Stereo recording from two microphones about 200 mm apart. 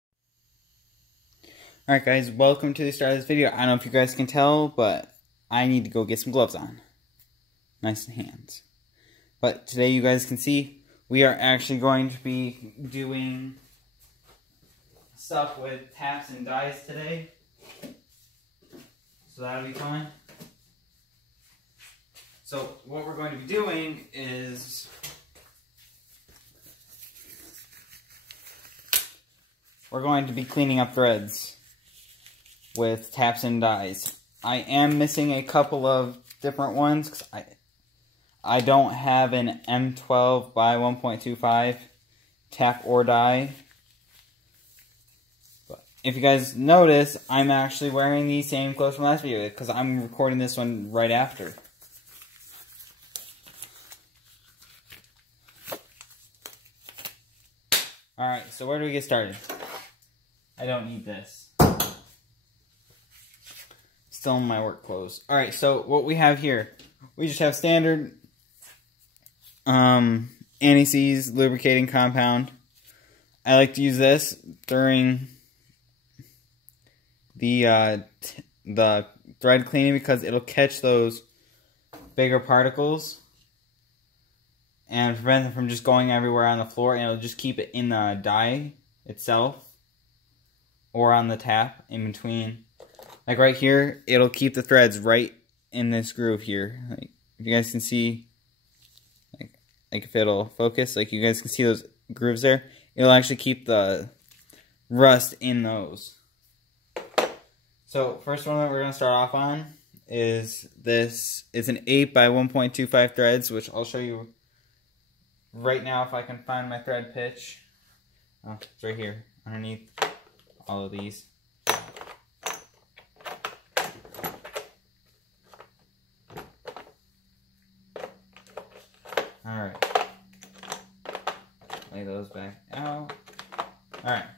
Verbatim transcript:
Alright guys, welcome to the start of this video. I don't know if you guys can tell, but I need to go get some gloves on. Nice hands. But today you guys can see, we are actually going to be doing stuff with taps and dies today. So that'll be fun. So what we're going to be doing is we're going to be cleaning up threads with taps and dies. I am missing a couple of different ones because I I don't have an M twelve by one point two five tap or die. But if you guys notice, I'm actually wearing the same clothes from last video because I'm recording this one right after. Alright, so where do we get started? I don't need this. Still in my work clothes. Alright, so what we have here, we just have standard um, anti-seize lubricating compound. I like to use this during the uh, t the thread cleaning because it'll catch those bigger particles and prevent them from just going everywhere on the floor, and it'll just keep it in the die itself or on the tap in between. Like right here, it'll keep the threads right in this groove here. Like if you guys can see, like, like if it'll focus, like you guys can see those grooves there, it'll actually keep the rust in those. So first one that we're going to start off on is this. It's an eight by one point two five threads, which I'll show you right now if I can find my thread pitch. Oh, it's right here underneath all of these. Alright. Lay those back out. Alright.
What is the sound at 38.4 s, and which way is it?
Speech, 25° left (ahead or behind).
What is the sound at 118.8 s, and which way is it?
Speech, 35° left (ahead or behind).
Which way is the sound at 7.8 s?
25° left (ahead or behind).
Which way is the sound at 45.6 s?
30° left (ahead or behind).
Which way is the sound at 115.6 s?
30° left (ahead or behind).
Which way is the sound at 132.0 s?
35° left (ahead or behind).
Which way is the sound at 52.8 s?
20° right (ahead or behind).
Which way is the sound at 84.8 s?
45° left (ahead or behind).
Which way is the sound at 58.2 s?
30° left (ahead or behind).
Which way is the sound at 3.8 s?
20° left (ahead or behind).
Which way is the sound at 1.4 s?
25° left (ahead or behind).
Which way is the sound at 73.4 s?
45° left (ahead or behind).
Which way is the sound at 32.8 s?
25° left (ahead or behind).